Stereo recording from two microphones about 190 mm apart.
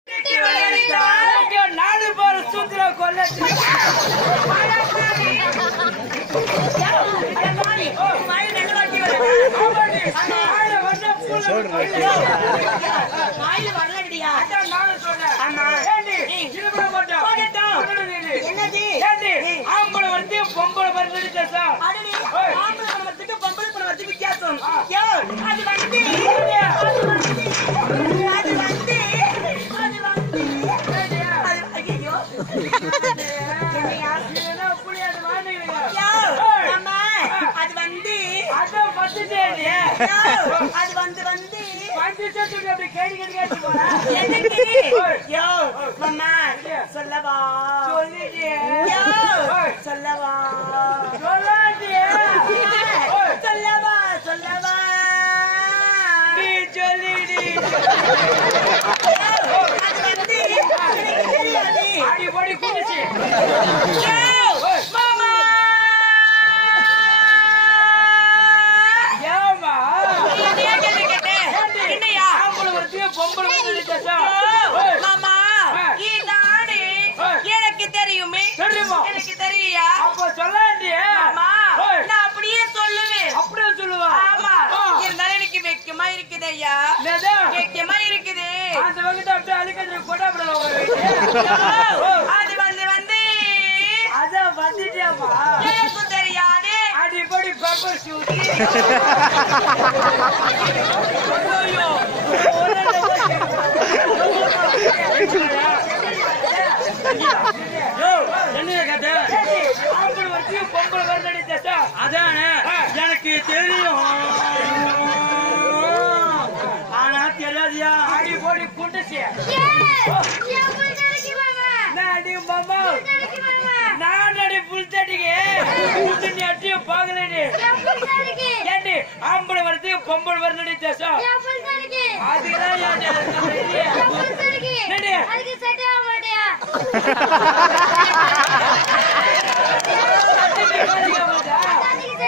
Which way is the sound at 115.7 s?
10° left (ahead or behind).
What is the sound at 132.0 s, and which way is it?
Speech, 40° left (ahead or behind).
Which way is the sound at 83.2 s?
40° left (ahead or behind).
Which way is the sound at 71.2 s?
Centre (ahead or behind).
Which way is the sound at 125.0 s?
5° left (ahead or behind).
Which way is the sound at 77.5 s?
5° right (ahead or behind).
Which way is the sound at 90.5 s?
Centre (ahead or behind).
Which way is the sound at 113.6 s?
45° left (ahead or behind).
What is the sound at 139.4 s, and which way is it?
Speech, 45° right (ahead or behind).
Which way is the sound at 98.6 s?
10° left (ahead or behind).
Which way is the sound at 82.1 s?
Centre (ahead or behind).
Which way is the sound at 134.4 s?
Centre (ahead or behind).